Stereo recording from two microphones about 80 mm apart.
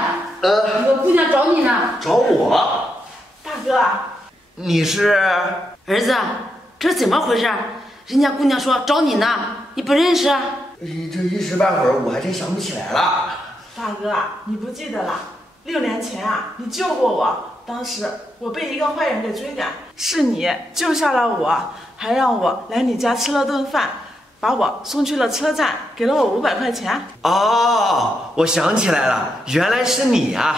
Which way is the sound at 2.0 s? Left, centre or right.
Centre.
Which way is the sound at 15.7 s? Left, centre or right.
Centre.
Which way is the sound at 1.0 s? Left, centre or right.
Right.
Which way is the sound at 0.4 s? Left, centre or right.
Centre.